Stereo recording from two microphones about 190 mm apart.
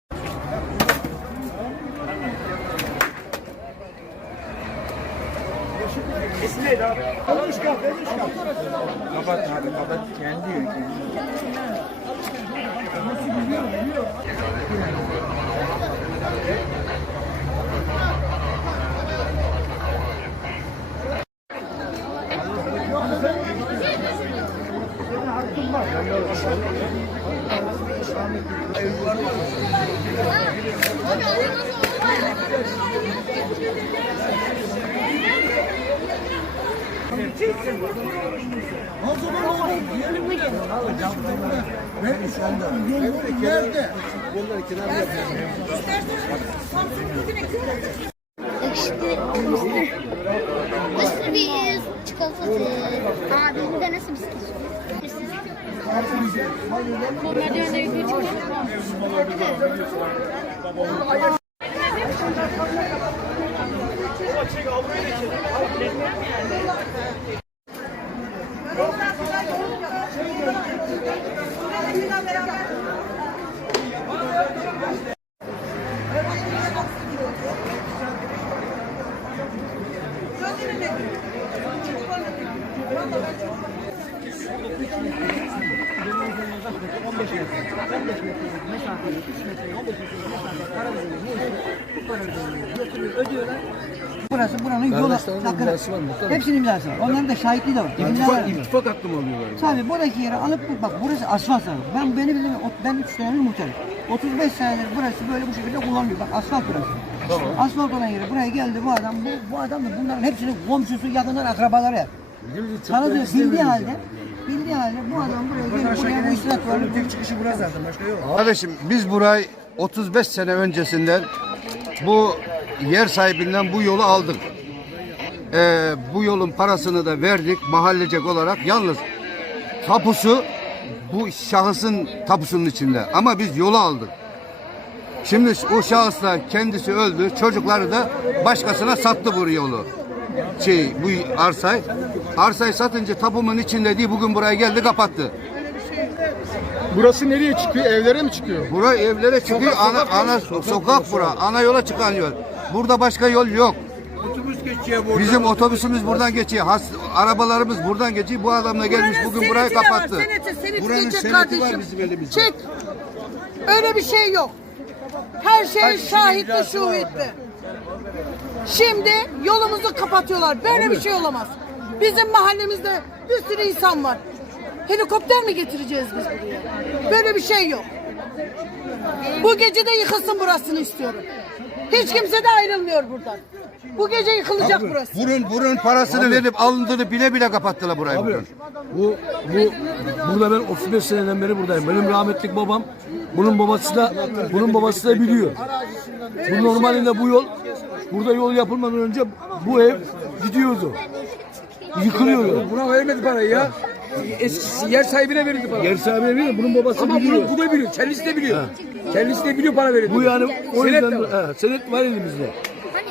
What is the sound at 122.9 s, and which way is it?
A man's voice, 5° right (ahead or behind).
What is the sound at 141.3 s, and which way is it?
Speech, 10° right (ahead or behind).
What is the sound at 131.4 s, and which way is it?
A man's voice, centre (ahead or behind).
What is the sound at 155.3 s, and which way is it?
Speech, 10° right (ahead or behind).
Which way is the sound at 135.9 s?
10° right (ahead or behind).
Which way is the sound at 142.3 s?
5° right (ahead or behind).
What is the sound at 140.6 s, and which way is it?
A man's voice, 25° right (ahead or behind).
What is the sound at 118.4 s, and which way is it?
Speech, 10° right (ahead or behind).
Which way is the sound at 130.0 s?
15° left (ahead or behind).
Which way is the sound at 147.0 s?
5° right (ahead or behind).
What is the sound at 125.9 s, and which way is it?
Speech, 5° right (ahead or behind).